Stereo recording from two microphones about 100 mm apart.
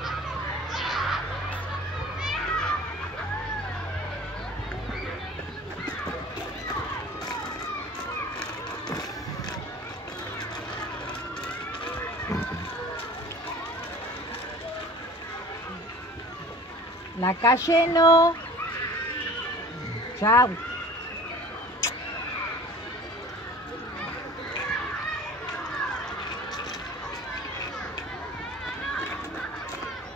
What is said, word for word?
La calle no. Chao.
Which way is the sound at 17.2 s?
30° left (ahead or behind).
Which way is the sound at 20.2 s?
35° left (ahead or behind).